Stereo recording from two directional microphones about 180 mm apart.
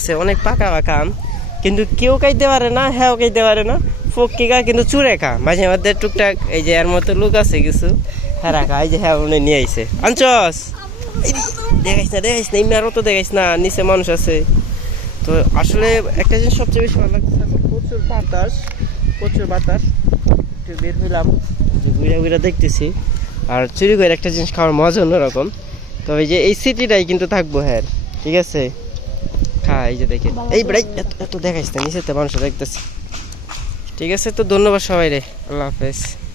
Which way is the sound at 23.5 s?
10° left (ahead or behind).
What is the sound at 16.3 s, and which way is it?
Speech, 30° right (ahead or behind).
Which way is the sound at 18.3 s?
15° right (ahead or behind).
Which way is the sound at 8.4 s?
10° right (ahead or behind).